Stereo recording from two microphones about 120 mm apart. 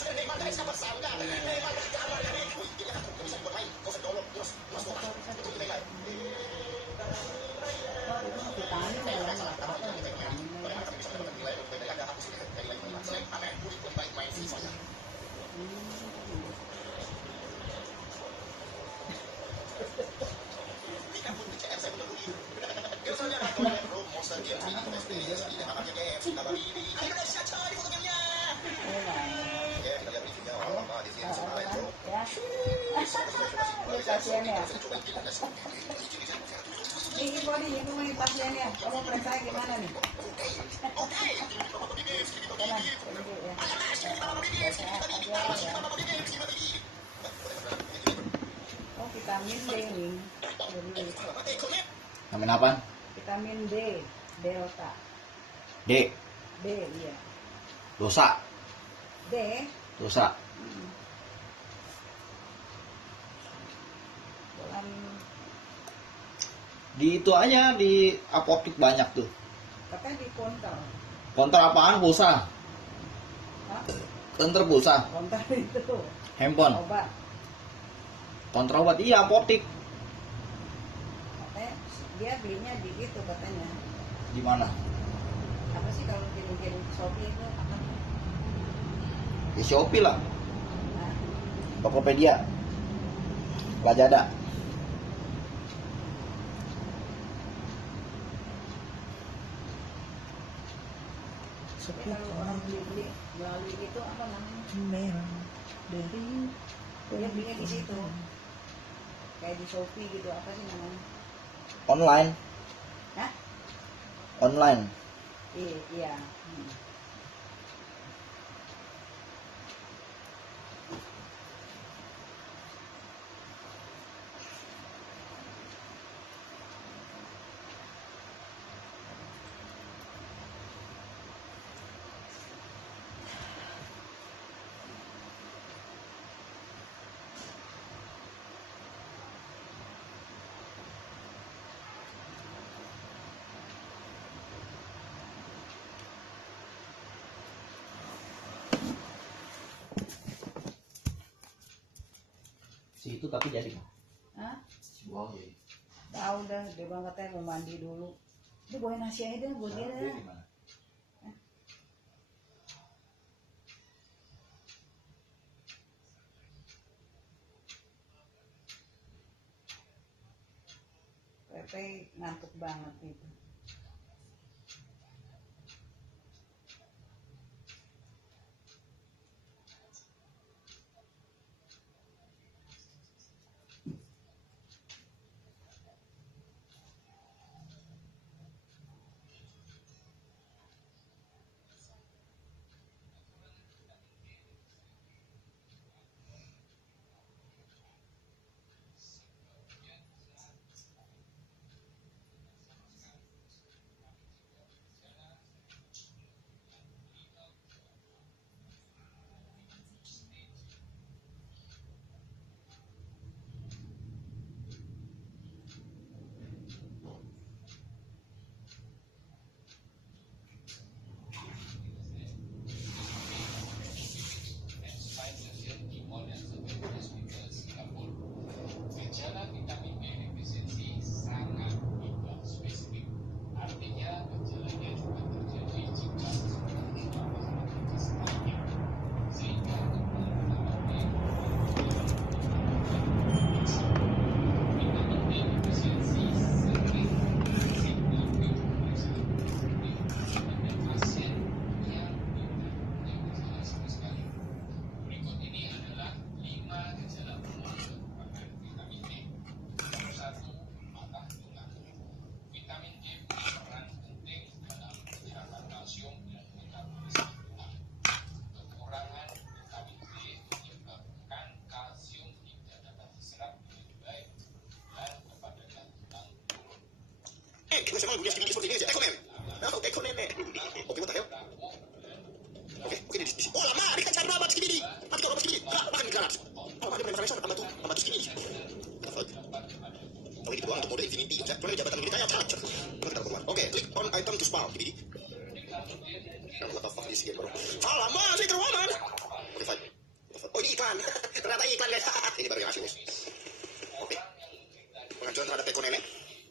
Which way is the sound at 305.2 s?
85° left.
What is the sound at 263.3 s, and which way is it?
Dishes, 65° left (ahead or behind).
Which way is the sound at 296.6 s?
80° left.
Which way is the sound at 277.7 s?
90° left.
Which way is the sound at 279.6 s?
90° left.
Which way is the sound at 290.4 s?
90° left.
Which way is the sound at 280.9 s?
90° left.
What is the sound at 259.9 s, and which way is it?
Dishes, 90° right.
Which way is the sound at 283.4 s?
90° left.